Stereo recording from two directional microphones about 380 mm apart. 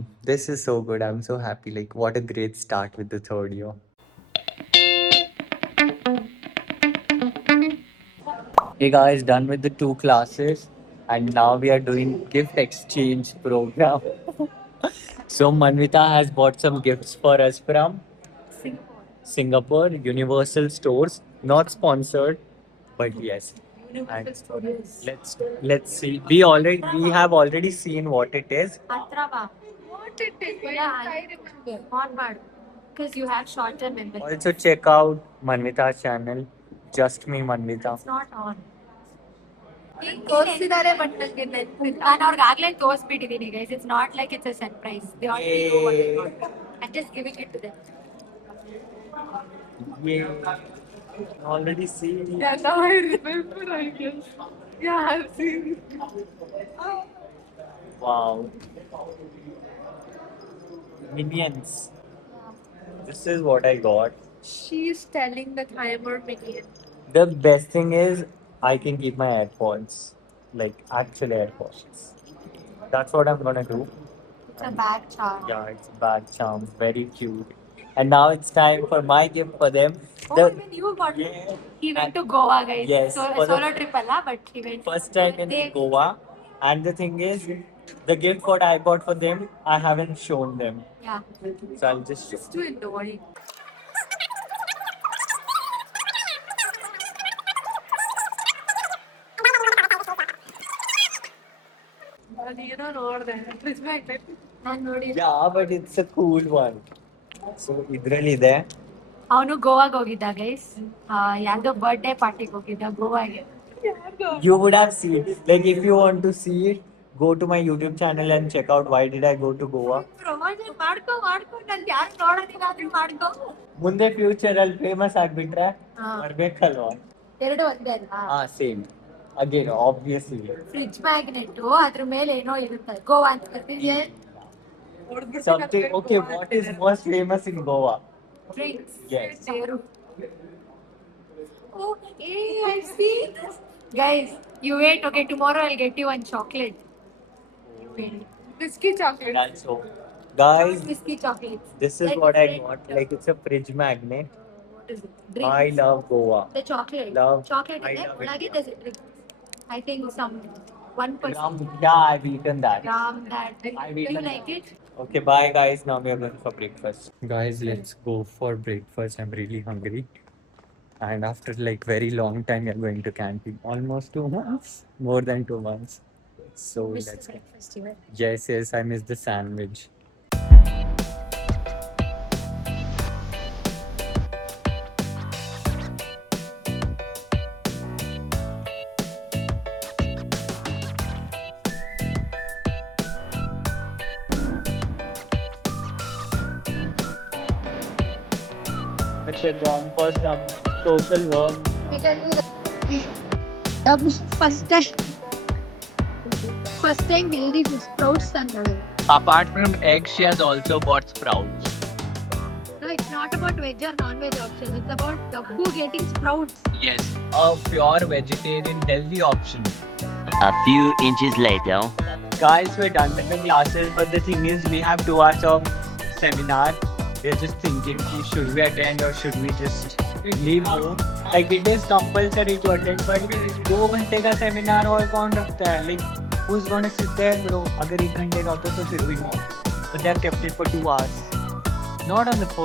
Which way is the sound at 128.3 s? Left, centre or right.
Centre.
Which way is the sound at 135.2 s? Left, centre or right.
Centre.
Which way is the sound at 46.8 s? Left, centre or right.
Centre.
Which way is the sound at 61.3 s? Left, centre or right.
Centre.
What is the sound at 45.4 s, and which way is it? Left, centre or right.
A woman's voice, centre.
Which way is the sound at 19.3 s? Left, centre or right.
Centre.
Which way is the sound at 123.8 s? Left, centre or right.
Centre.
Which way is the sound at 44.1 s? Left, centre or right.
Centre.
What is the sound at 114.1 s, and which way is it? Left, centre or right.
Speech, centre.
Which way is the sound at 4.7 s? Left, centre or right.
Centre.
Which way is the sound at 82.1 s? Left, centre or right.
Centre.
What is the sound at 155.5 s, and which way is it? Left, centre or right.
Speech, left.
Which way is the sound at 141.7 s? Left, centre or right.
Centre.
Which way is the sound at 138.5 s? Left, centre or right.
Centre.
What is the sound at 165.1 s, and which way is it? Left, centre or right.
A man's voice, centre.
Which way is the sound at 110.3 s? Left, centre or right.
Centre.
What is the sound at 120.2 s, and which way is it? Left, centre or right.
A woman's voice, centre.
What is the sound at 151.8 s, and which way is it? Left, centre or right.
Speech, centre.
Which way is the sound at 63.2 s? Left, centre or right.
Centre.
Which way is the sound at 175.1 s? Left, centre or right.
Centre.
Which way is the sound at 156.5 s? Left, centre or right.
Centre.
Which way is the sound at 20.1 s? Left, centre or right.
Centre.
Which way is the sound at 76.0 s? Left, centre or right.
Centre.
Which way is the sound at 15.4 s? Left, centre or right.
Centre.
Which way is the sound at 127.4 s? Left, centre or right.
Centre.